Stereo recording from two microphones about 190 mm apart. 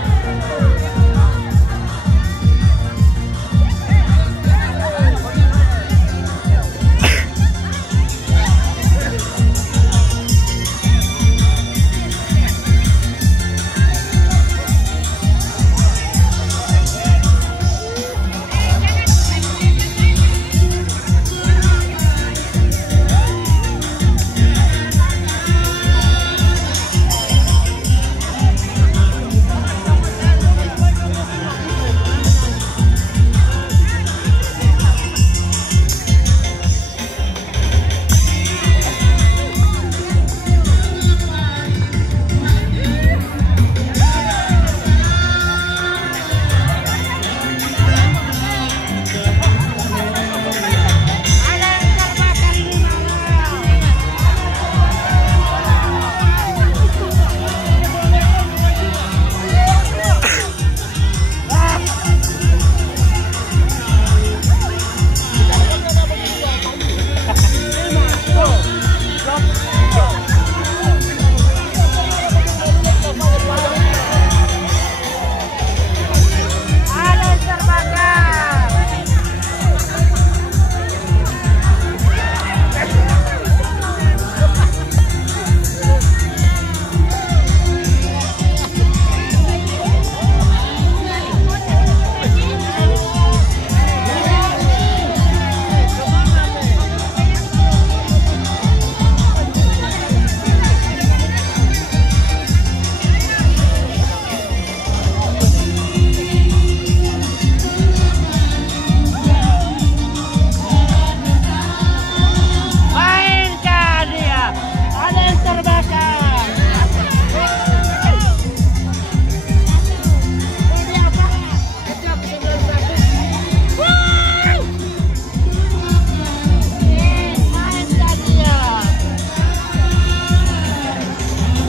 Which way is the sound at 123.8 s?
65° left (ahead or behind).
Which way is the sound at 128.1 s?
25° left (ahead or behind).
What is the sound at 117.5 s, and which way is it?
Music, 60° left (ahead or behind).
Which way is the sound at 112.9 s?
15° left (ahead or behind).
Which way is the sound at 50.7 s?
65° left (ahead or behind).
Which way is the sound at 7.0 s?
5° right (ahead or behind).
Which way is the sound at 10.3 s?
60° left (ahead or behind).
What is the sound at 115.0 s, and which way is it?
Music, 25° left (ahead or behind).